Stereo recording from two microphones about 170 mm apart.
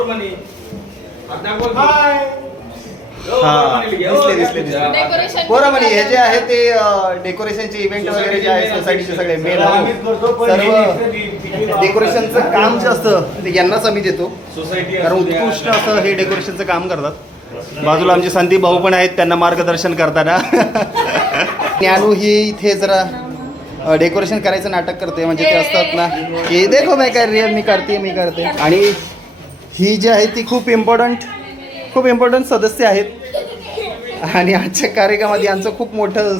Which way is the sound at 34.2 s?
10° right (ahead or behind).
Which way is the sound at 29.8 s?
20° right (ahead or behind).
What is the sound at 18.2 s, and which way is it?
A man's voice, 5° right (ahead or behind).